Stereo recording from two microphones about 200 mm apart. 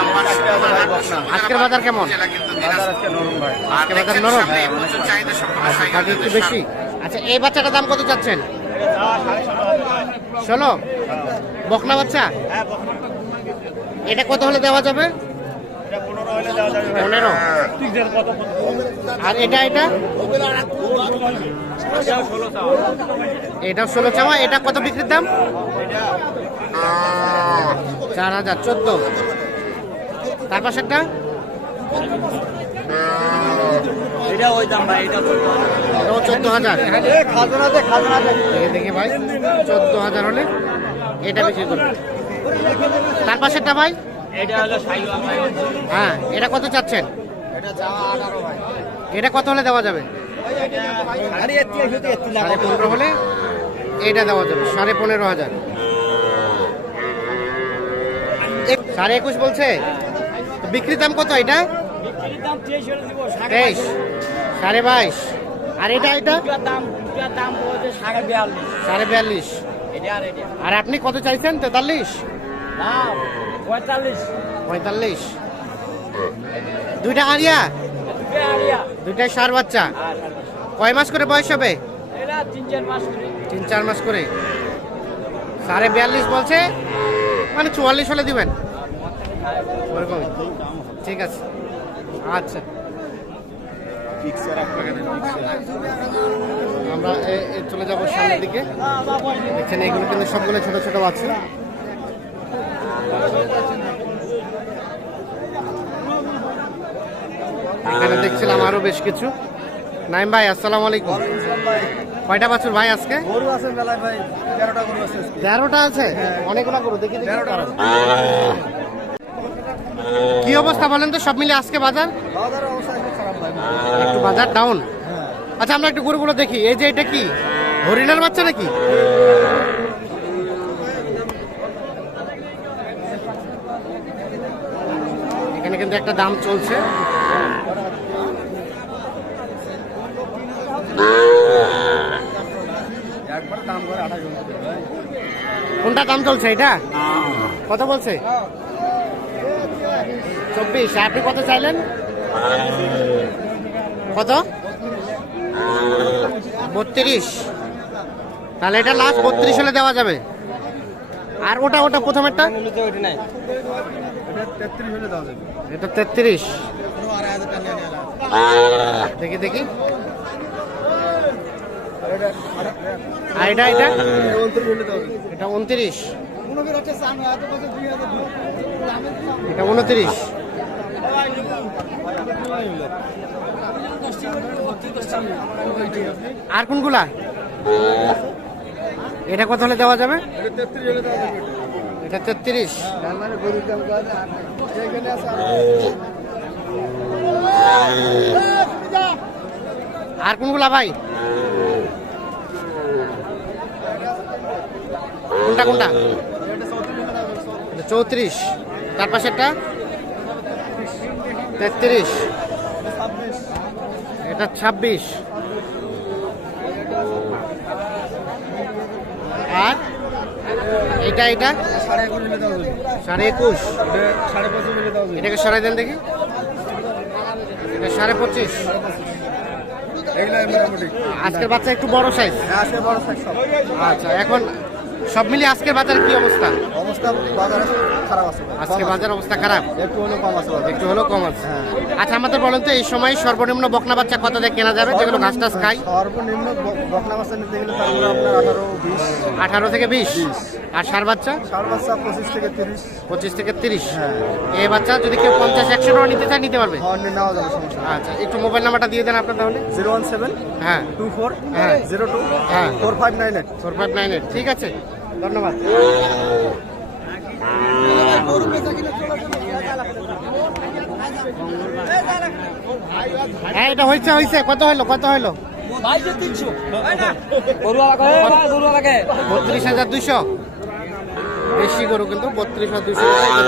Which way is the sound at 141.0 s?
15° left (ahead or behind).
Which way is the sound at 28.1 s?
Centre (ahead or behind).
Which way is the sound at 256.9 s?
20° right (ahead or behind).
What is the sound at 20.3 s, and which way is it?
Speech, 30° right (ahead or behind).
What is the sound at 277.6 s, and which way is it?
A man's voice, 35° left (ahead or behind).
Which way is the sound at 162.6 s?
35° left (ahead or behind).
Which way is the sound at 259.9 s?
10° right (ahead or behind).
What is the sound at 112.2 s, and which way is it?
A man's voice, centre (ahead or behind).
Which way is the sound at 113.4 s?
10° right (ahead or behind).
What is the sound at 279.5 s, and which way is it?
Speech, centre (ahead or behind).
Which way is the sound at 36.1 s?
Centre (ahead or behind).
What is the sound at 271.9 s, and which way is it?
Speech, 40° right (ahead or behind).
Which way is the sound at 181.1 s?
45° left (ahead or behind).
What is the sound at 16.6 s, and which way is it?
Speech, 5° right (ahead or behind).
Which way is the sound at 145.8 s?
Centre (ahead or behind).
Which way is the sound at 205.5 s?
Centre (ahead or behind).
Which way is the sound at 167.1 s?
55° left (ahead or behind).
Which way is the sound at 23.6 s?
Centre (ahead or behind).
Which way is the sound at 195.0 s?
15° right (ahead or behind).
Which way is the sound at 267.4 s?
35° right (ahead or behind).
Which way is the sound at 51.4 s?
45° left (ahead or behind).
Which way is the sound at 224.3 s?
55° right (ahead or behind).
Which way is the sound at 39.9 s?
Centre (ahead or behind).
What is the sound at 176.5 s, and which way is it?
Speech, 45° left (ahead or behind).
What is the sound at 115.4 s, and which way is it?
Speech, 25° right (ahead or behind).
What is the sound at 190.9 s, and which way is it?
Speech, 55° right (ahead or behind).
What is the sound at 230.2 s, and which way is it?
A man's voice, 50° right (ahead or behind).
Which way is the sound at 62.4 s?
40° right (ahead or behind).